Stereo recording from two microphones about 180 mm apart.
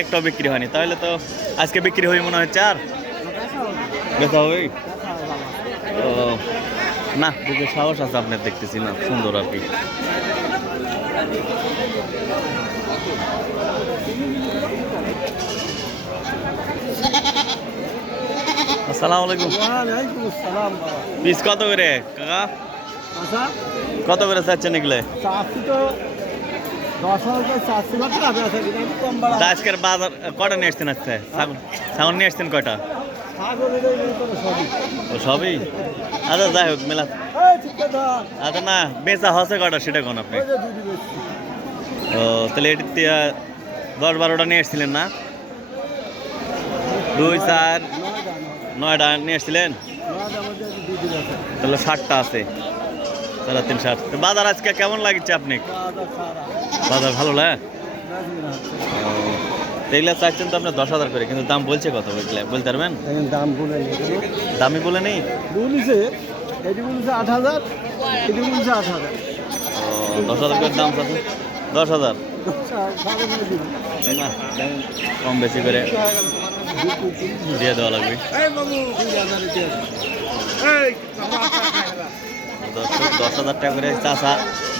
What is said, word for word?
একটাও বিক্রি হয়নি, তাহলে তো আজকে বিক্রি হয়ে মনে হচ্ছে আর দেখা হবে না। বুঝে সাহস আছে আপনার, দেখতেছি না সুন্দর আর কি। আসসালামু আলাইকুম। ওয়ালাইকুম আসসালাম। পিস কত করে কাকা? আচ্ছা কত করে চাচ্ছেন এগুলো? চাচ্ছি তো দশ হাজার চাচ্ছি কত আছে কম বাড়া। আজকের বাজার কটা নিয়ে আসছেন? আজকে ছাগল ছাগল নিয়ে আসছেন কয়টা? ছাগল সবই ও সবই। আচ্ছা যাই হোক মেলা। আচ্ছা না বেচা হচ্ছে কটা সেটা কোন আপনি? ও তাহলে এটি দশ বারোটা নিয়ে এসছিলেন না? দুই চার নয়টা নিয়ে এসছিলেন, তাহলে ষাটটা আছে, সাড়ে তিন ষাট। বাজার আজকে কেমন লাগছে আপনি? বাজার ভালো লাগে। এগুলা চাইছেন তো আপনার দশ হাজার করে, কিন্তু দাম বলছে কত বলতে পারবেন? দাম বলে দামই বলে নেই, বলছে এটি বলছে আট হাজার, এটি বলছে আট হাজার। ও দশ হাজার করে দাম আছে, দশ হাজার না কম বেশি করে দিয়ে দেওয়া লাগবে। দশ হাজার টাকা করে চাষা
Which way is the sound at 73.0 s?
10° right (ahead or behind).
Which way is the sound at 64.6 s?
Centre (ahead or behind).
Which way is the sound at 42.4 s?
10° left (ahead or behind).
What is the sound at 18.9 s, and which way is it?
Speech, 5° left (ahead or behind).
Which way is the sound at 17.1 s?
35° left (ahead or behind).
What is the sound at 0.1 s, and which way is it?
Speech, 5° left (ahead or behind).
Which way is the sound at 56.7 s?
15° left (ahead or behind).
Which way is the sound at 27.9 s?
10° right (ahead or behind).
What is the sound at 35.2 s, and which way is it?
A man's voice, 5° left (ahead or behind).